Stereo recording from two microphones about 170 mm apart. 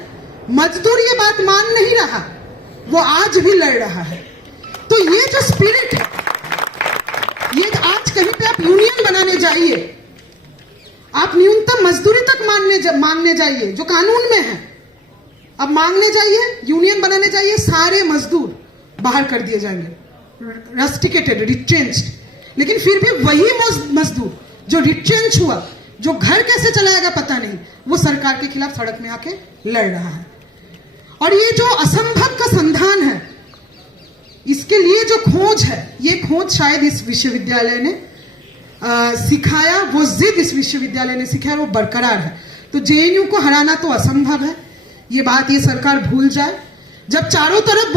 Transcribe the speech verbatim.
मजदूर ये बात मान नहीं रहा, वो आज भी लड़ रहा है। तो ये जो स्पिरिट है, ये आज कहीं पे आप यूनियन बनाने जाइए, आप न्यूनतम मजदूरी तक मानने जा, मांगने जाइए जो कानून में है, अब मांगने जाइए, यूनियन बनाने जाइए, सारे मजदूर बाहर कर दिए जाएंगे, रस्टिकेटेड, रिट्रेंच्ड। लेकिन फिर भी वही मजदूर जो रिट्रेंच हुआ, जो घर कैसे चलाएगा पता नहीं, वो सरकार के खिलाफ सड़क में आके लड़ रहा है। और ये जो असंभव का संधान है, इसके लिए जो खोज है, ये खोज शायद इस विश्वविद्यालय ने आ, सिखाया, वो जिद इस विश्वविद्यालय ने सिखाया, वो बरकरार है। तो जेएनयू को हराना तो असंभव है, ये बात ये सरकार भूल जाए। जब चारों तरफ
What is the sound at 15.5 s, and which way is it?
A woman's voice, 25° right (ahead or behind).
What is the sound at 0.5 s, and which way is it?
A woman's voice, 25° right (ahead or behind).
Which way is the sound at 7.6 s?
25° right (ahead or behind).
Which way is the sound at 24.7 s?
25° right (ahead or behind).